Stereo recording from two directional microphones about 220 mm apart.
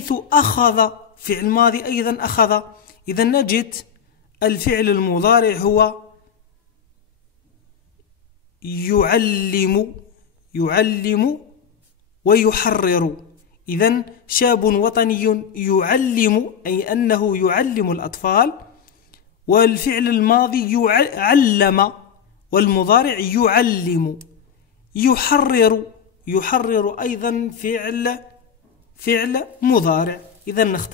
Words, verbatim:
أخذ فعل ماضي أيضا أخذ. إذا نجد الفعل المضارع هو يعلم يعلم ويحرر. إذا شاب وطني يعلم أي أنه يعلم الأطفال، والفعل الماضي علم والمضارع يعلم. يحرر يحرر أيضا فعل فعل مضارع. إذا نختار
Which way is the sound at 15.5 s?
40° left (ahead or behind).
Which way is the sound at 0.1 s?
40° left (ahead or behind).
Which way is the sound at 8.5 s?
40° left (ahead or behind).